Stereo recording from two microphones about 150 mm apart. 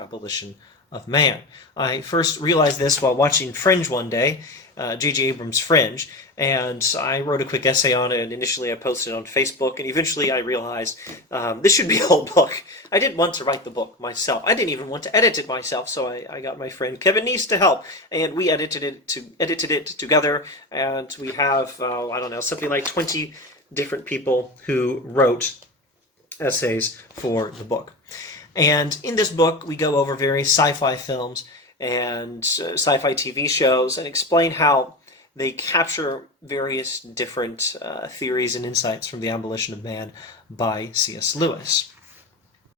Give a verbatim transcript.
abolition of man. I first realized this while watching Fringe one day, uh, J J Abrams' Fringe, and I wrote a quick essay on it, and initially I posted it on Facebook, and eventually I realized um, this should be a whole book. I didn't want to write the book myself. I didn't even want to edit it myself, so I, I got my friend Kevin Neese to help, and we edited it to edited it together, and we have, uh, I don't know, something like twenty different people who wrote essays for the book. And in this book, we go over various sci-fi films and uh, sci-fi T V shows and explain how they capture various different uh, theories and insights from the abolition of man by C S Lewis.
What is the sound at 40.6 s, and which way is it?
Speech, 25° left (ahead or behind).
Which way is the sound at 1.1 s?
25° left (ahead or behind).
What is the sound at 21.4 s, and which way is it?
Speech, 25° left (ahead or behind).